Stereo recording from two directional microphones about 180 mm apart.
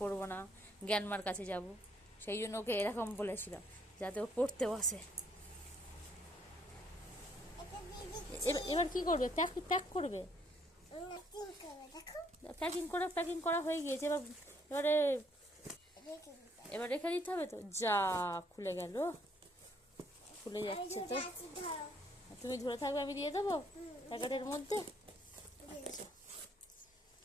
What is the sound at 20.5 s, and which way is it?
A child's voice, 30° left (ahead or behind).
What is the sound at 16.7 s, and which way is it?
Speech, 10° left (ahead or behind).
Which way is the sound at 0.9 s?
5° left (ahead or behind).